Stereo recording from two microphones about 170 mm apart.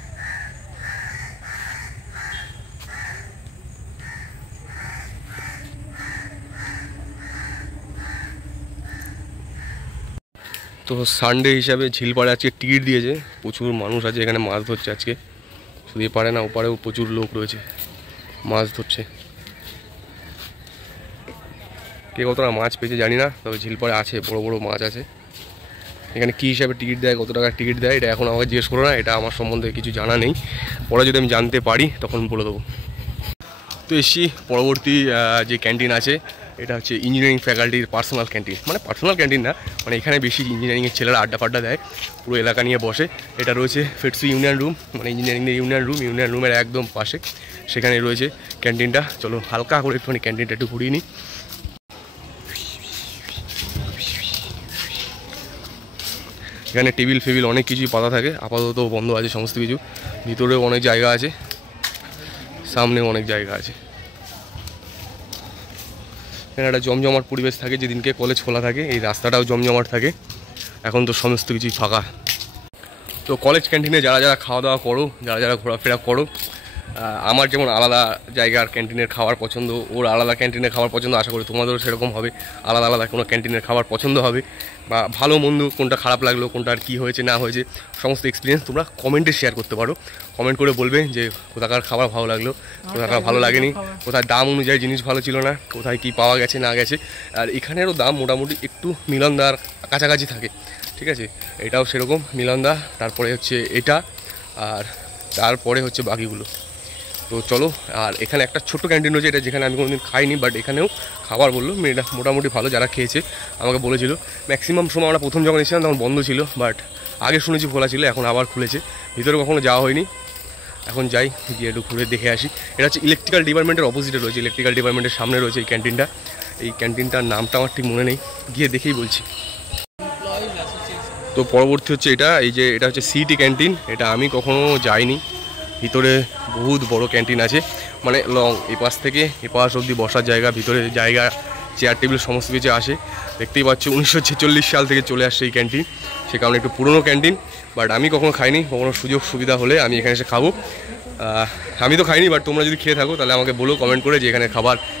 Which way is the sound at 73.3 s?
5° right (ahead or behind).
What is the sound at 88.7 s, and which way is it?
Speech, centre (ahead or behind).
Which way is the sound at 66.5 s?
10° left (ahead or behind).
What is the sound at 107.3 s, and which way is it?
Speech, 5° right (ahead or behind).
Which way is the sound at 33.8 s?
5° right (ahead or behind).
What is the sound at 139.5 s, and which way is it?
Speech, 15° right (ahead or behind).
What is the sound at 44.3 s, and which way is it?
Speech, 5° left (ahead or behind).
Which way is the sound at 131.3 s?
5° left (ahead or behind).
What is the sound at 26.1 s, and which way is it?
Speech, centre (ahead or behind).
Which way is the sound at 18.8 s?
5° left (ahead or behind).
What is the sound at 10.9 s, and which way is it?
Speech, 5° right (ahead or behind).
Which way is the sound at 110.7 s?
5° right (ahead or behind).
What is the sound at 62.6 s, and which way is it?
Speech, 5° right (ahead or behind).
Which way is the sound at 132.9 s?
Centre (ahead or behind).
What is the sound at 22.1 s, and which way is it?
Speech, 10° right (ahead or behind).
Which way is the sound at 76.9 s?
5° left (ahead or behind).